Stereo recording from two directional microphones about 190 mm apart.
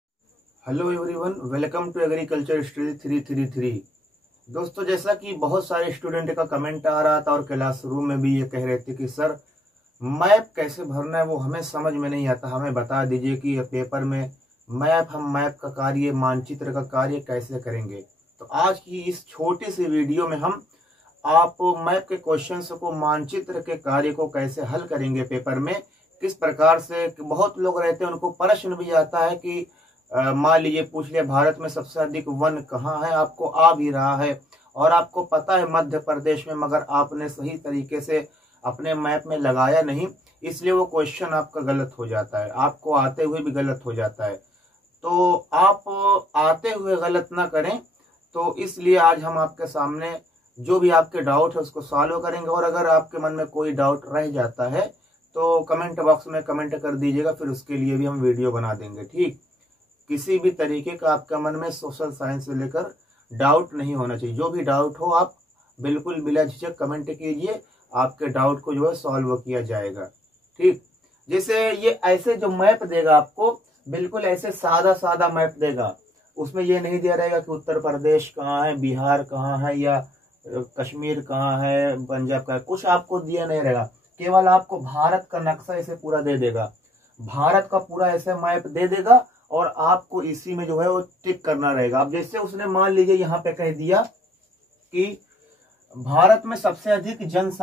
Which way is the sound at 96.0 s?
5° right (ahead or behind).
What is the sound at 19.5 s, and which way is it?
A man's voice, 5° right (ahead or behind).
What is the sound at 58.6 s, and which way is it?
Speech, centre (ahead or behind).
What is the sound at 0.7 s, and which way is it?
A man's voice, centre (ahead or behind).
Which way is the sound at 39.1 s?
5° right (ahead or behind).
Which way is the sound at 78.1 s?
15° right (ahead or behind).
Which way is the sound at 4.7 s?
5° right (ahead or behind).